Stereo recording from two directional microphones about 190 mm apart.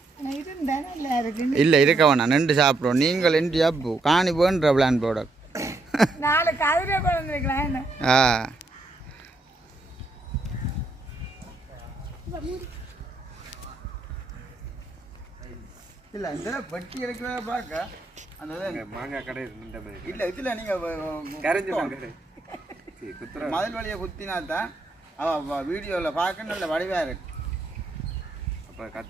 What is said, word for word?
இல்லை இருக்க வேணாம் நின்று சாப்பிடுவோம். நீங்கள் என்று சாப்பிடு காணி போன்ற பிளான் போட ஆ இல்லை இந்த பட்டி இருக்கிறத பார்க்க அந்த மாங்காய் கடை இல்லை இதில் நீங்கள் கரைஞ்சி மதில் வழியை குத்தினா தான் அவள் வீடியோவில் பார்க்க நல்ல வடிவாக இருக்கு. அப்போ கத்தி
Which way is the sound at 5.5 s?
15° right (ahead or behind).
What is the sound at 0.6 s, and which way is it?
Speech, 40° left (ahead or behind).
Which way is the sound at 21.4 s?
5° right (ahead or behind).